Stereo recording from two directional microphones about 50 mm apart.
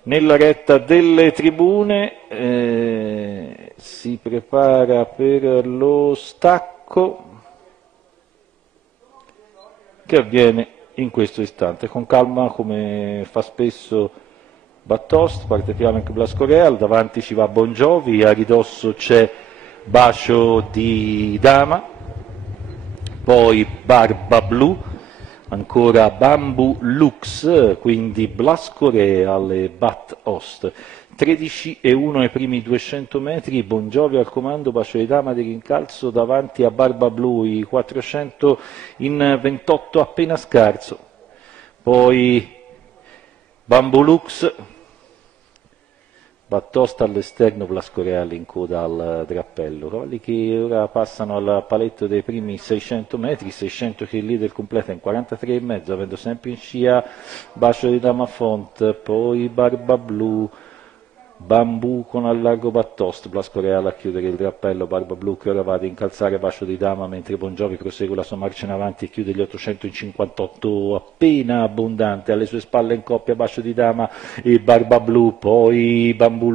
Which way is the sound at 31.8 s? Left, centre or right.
Left.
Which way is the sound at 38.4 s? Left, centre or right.
Left.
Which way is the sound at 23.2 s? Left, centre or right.
Left.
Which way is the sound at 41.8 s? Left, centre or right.
Left.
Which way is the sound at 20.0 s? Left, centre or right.
Left.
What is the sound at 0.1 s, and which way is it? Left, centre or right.
A man's voice, left.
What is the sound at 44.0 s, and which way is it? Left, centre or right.
Speech, left.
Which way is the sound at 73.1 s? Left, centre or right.
Centre.